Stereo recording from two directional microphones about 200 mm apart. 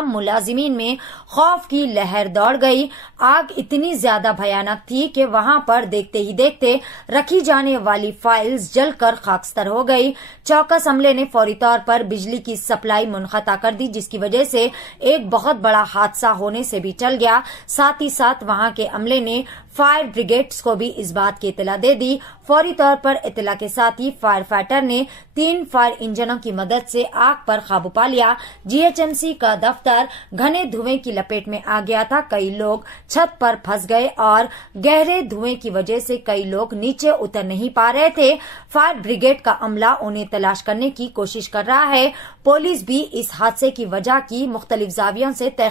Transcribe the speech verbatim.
मुलाजिमीन में खौफ की लहर दौड़ गई। आग इतनी ज्यादा भयानक थी कि वहां पर देखते ही देखते रखी जाने वाली फाइल्स जलकर खाकस्तर हो गई। चौकस अमले ने फौरी तौर पर बिजली की सप्लाई मुनक़ता कर दी, जिसकी वजह से एक बहुत बड़ा हादसा होने से भी टल गया। साथ ही साथ वहां के अमले ने फायर ब्रिगेड्स को भी इस बात की इत्तला दे दी। फौरी तौर पर इत्तला के साथ ही फायर फाइटर ने तीन फायर इंजनों की मदद से आग पर काबू पा लिया। जीएचएमसी का दफ्तर घने धुएं की लपेट में आ गया था। कई लोग छत पर फंस गए और गहरे धुएं की वजह से कई लोग नीचे उतर नहीं पा रहे थे। फायर ब्रिगेड का अमला उन्हें तलाश करने की कोशिश कर रहा है। पुलिस भी इस हादसे की वजह की मुख्तलिफ जावियों से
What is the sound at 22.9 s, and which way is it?
A woman's voice, 20° right (ahead or behind).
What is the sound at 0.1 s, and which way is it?
A woman's voice, 20° right (ahead or behind).